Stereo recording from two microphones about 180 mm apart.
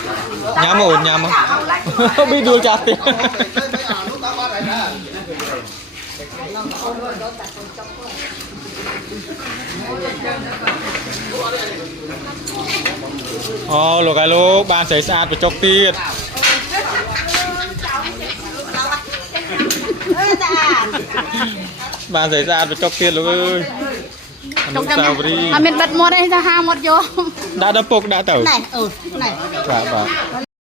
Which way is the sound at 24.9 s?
25° right (ahead or behind).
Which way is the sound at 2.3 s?
30° right (ahead or behind).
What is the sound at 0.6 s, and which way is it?
Speech, 35° right (ahead or behind).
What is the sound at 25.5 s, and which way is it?
Speech, 5° right (ahead or behind).